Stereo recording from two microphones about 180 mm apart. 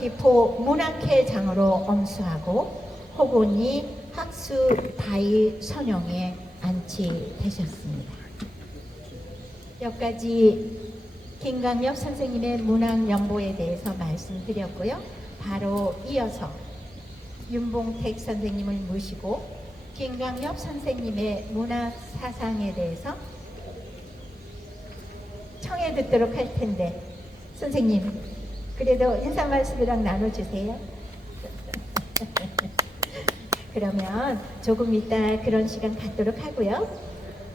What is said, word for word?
기포 문학회 장으로 엄수하고 호곤이 학수 다이 선영에 안치되셨습니다. 여기까지 김강엽 선생님의 문학 연보에 대해서 말씀드렸고요. 바로 이어서 윤봉택 선생님을 모시고 김강엽 선생님의 문학 사상에 대해서 청해 듣도록 할 텐데, 선생님 그래도 인사 말씀이랑 나눠주세요. 그러면 조금 이따 그런 시간 갖도록 하고요.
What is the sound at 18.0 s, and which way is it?
A woman's voice, centre (ahead or behind).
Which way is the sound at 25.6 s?
Centre (ahead or behind).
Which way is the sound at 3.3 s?
Centre (ahead or behind).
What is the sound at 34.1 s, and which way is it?
A woman's voice, 5° right (ahead or behind).